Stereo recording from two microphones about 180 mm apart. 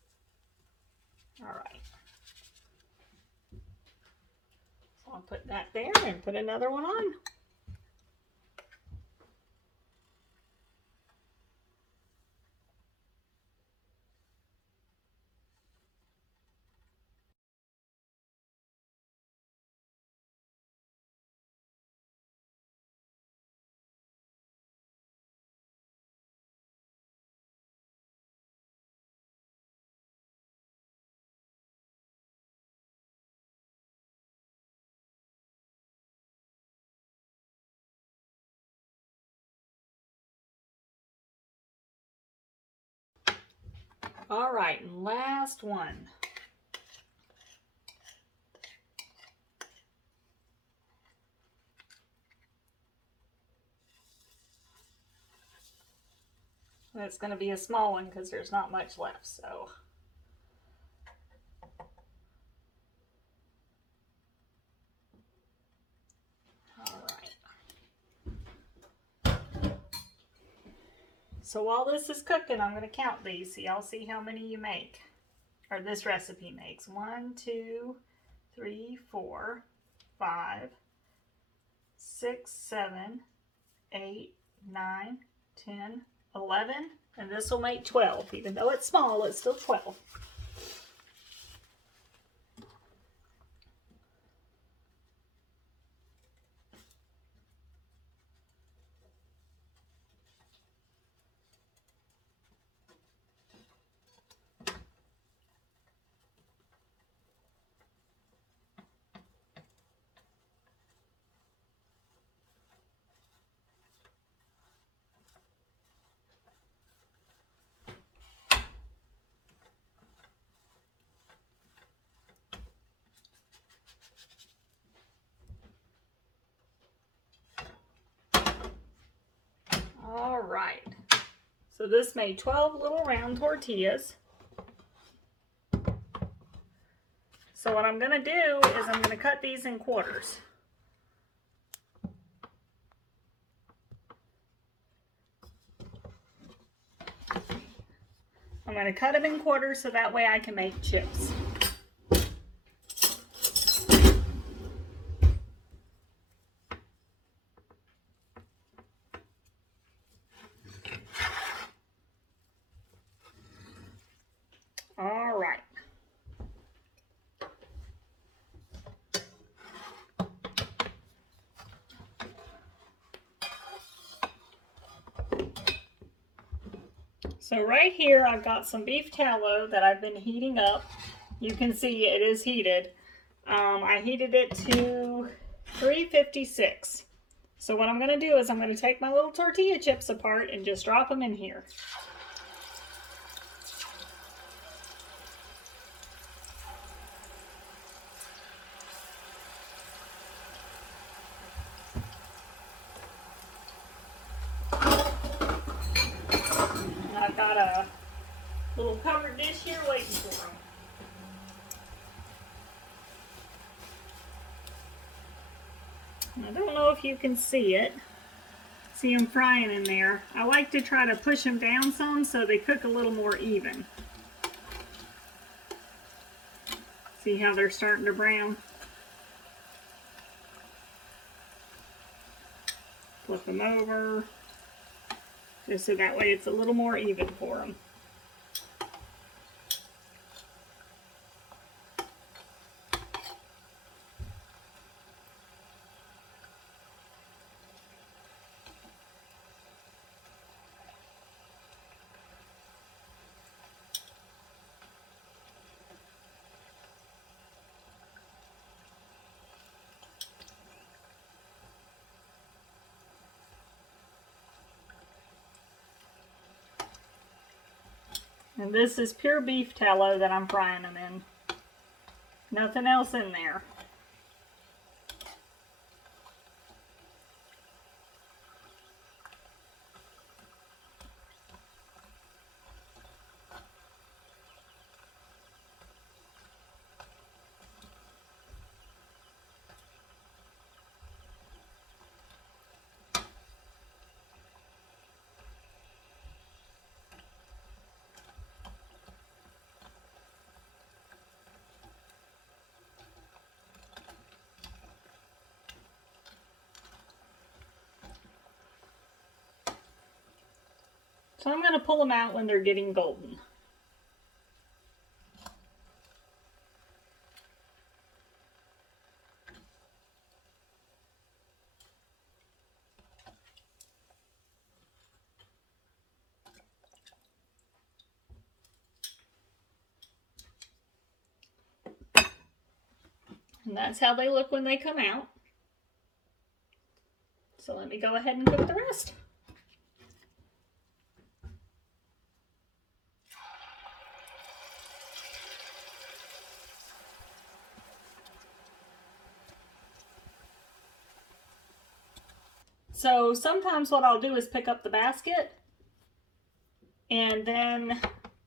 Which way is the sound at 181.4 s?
30° left (ahead or behind).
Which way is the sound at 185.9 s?
40° left (ahead or behind).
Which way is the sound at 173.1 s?
50° left (ahead or behind).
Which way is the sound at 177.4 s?
55° left (ahead or behind).